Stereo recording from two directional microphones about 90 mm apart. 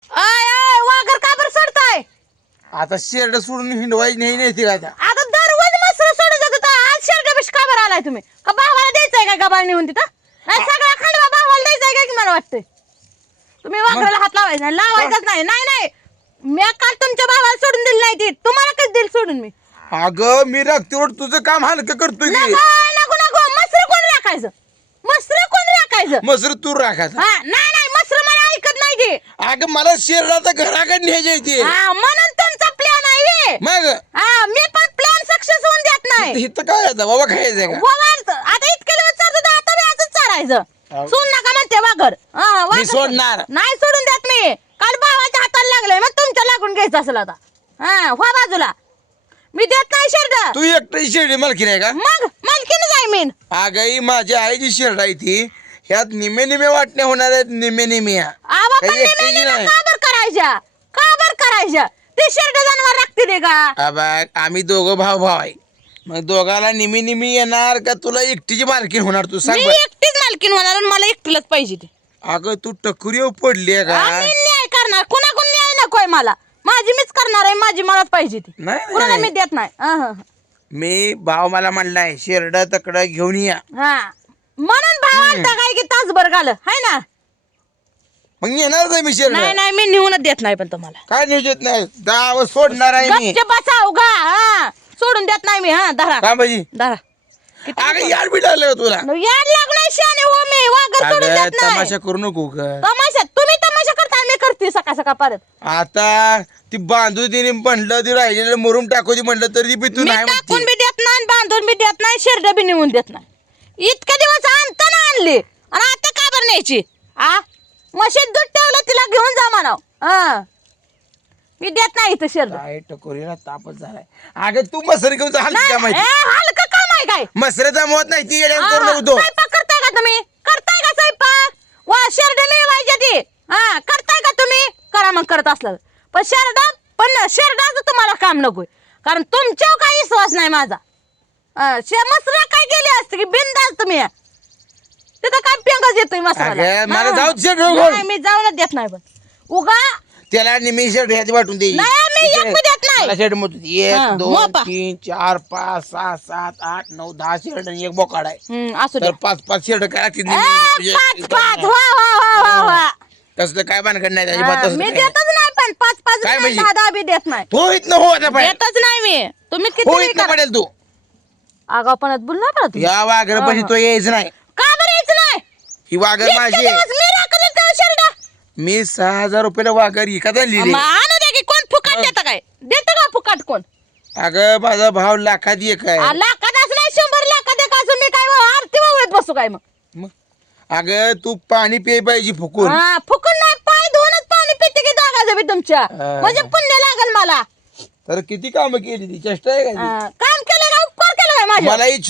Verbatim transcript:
I I वाघर का बरं सोडताय? आता शेरड सोडून हिंडवायची नाही नाही ती आता. आता दररोज मसर सोडून जातात, आज शेरड बिश का बरं आलाय तुम्ही? का भावाला द्यायचंय का गबाळ नेऊन तिथं? नाही सगळा खांडवा भावाला द्यायचंय का की मला वाटतंय? तुम्ही वाघराला हात लावायचा लावायचाच नाही. नाही नाही मी काल तुमच्या भावाला सोडून दिली नाही ती, तुम्हाला कधी दिली सोडून मी? अगं मी राखतीवर तुझं काम हलकं करतोय की. नको नको मसर कोण राखायचं? मसर कोण राखायचं? मसर तू राखायचं. हा नाही नाही मसर मला ऐकत नाही की. अगं मला शेरडाचं घराकडे न्यायचे ते. हा म्हणून तुमचा प्लॅन आहे मग. हा मी पण प्लॅन सक्सेस होऊन देत नाही. इथं काय आहे बाबा खायचं का? आता इतके दिवस चालतो आता मी असंच चालायचं. सोड नका म्हणते वाघर. मी सोडणार नाही, सोडून देत मी. काल भावाच्या हाताला लागलंय मग तुमच्या लागून घ्यायचं असेल आता. हा हो बाजूला मी देत नाही शेरड. तू एकटी शेरडी मालकी नाही का? मग मालकीनच आहे मी. अगं माझी आई जी शेरड आहे ती ह्यात निमे निमे वाटणे होणार आहेत. निमे निमे काबर करायच्या काबर करायच्या ते शेरड जनावर लागते ते का? बघ आम्ही दोघं भाऊ भाऊ आहे, मग दोघाला निमी निमी येणार का तुला एकटीची मालकीन होणार? तू सांग. एकटीच मालकीन होणार आणि मला एकटीलाच पाहिजे ते. अगं तू टकुरी पडली का? न्याय करणार कुणाकडून न्याय नकोय मला. माझी मीच करणार आहे, माझी मलाच पाहिजे ती. कुणाला मी देत नाही. मी भाव मला म्हणलाय शेरड तकड घेऊन या. हा म्हणून भाव आलता काय की तासभर घाल हाय ना. मग येणार नाही मी शेरड. नाही नाही मी निघूनच देत नाही. पण तुम्हाला काय नेऊ देत नाही? दाव सोडणार आहे मी. बसाव गा. हा सोडून देत नाही मी. हा धरा का बाजी धरा. अगं यार बी लागलं तुला. यार लागणार शाने हो मी वाघर सोडून देत नाही. तमाशा करू नको का? तमाशा तुम्ही तमाशा करता मी करते सकाळ सकाळ परत. आता ती बांधू तिने म्हणलं ती राहिलेलं मुरुम टाकू ती म्हणलं तरी बी तू नाही. टाकून बी देत नाही बांधून बी देत नाही शेरड बी नेऊन देत नाही. इतके दिवस आणताना आणली आणि आता का बरं न्यायची? आ मशीद दूध ठेवलं तिला घेऊन जा म्हणाव. हा मी देत नाही इथं शेरड. टकोरीला तापच झालाय. अगं तू मसर घेऊन जा. हलकं काम आहे हलकं काम आहे काय? मसर जमवत नाही ती करू नको. स्वयंपाक करताय का तुम्ही? करताय का स्वयंपाक? वा शेरड मिळवायची ती. हा करताय का तुम्ही? करा मग करत असलं पण शेरड पण शेरडाचं तुम्हाला काम नकोय कारण तुमच्यावर काही विश्वास नाही माझा. मसरा काय गेली असते की बिनधास्त तुम्ही तिथं काय पेंगच येतोय मसराला. मला जाऊ शेरड मी जाऊनच देत नाही. पण उगा त्याला निमी शेरड ह्याची वाटून दे. मी एक बी देत नाही. शेरड मग एक दोन तीन चार पाच सहा सात आठ नऊ दहा शेरड आणि एक बोकाड आहे. तर पाच पाच शेरड काय पाच पाच वा वा वा वा तसलं काय बांधकड नाही त्याची. मी देतच नाही. पण पाच पाच दहा दहा बी देत नाही. हो इथं हो देतच नाही मी. तुम्ही किती पडेल तू आगावपणात बोलणार परत. या वाघर पाशी तो यायचं नाही. का बरं यायचं नाही? ही वाघर माझी शेरड. मी सहा हजार रुपयाला वाघर एखादा लिहिली. आणू दे की कोण फुकाट देतं काय? देतं का फुकाट कोण? अगं माझा भाव लाखात एक आहे. लाखात असं नाही शंभर लाखात एक असून मी काय आरती वावळत बसू काय? मग अगं तू पाणी पिय पाहिजे फुकून. हा फुकून नाही पाय धुवूनच पाणी पिते की जागा जबी तुमच्या म्हणजे पुण्य लागल मला. तर किती काम केली ती चेष्टा आहे का? काम केलं का उपकार केलं काय माझ्या? मला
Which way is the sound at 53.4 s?
60° left (ahead or behind).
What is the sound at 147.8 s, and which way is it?
Speech, 5° left (ahead or behind).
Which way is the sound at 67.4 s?
80° left.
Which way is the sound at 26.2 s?
55° left (ahead or behind).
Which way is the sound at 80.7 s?
25° left (ahead or behind).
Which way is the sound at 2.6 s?
40° left (ahead or behind).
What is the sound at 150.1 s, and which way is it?
Speech, 35° left (ahead or behind).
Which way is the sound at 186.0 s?
15° left (ahead or behind).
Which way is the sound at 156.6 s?
45° left (ahead or behind).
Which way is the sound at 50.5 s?
40° left (ahead or behind).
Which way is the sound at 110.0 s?
Centre (ahead or behind).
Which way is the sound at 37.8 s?
20° left (ahead or behind).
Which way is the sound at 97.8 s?
40° left (ahead or behind).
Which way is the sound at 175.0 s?
20° left (ahead or behind).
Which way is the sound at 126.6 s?
20° left (ahead or behind).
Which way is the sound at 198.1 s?
55° left (ahead or behind).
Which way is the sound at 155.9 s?
20° left (ahead or behind).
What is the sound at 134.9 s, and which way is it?
A woman's voice, 15° left (ahead or behind).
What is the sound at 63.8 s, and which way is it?
A man's voice, 45° left (ahead or behind).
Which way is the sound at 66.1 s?
90° left.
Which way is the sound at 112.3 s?
10° left (ahead or behind).